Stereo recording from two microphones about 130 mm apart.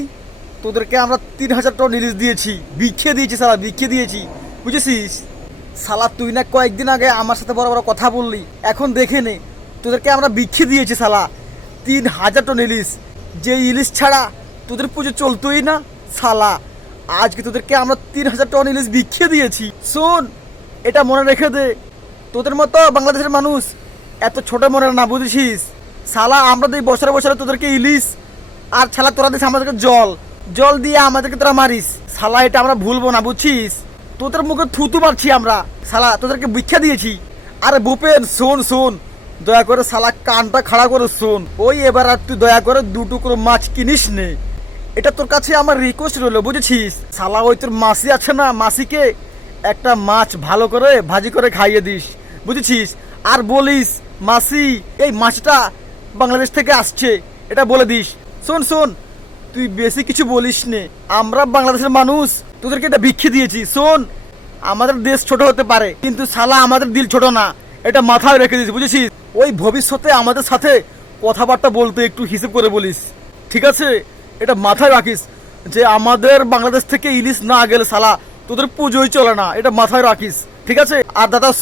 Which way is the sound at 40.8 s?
15° right (ahead or behind).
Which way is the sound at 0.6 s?
25° right (ahead or behind).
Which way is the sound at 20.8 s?
20° right (ahead or behind).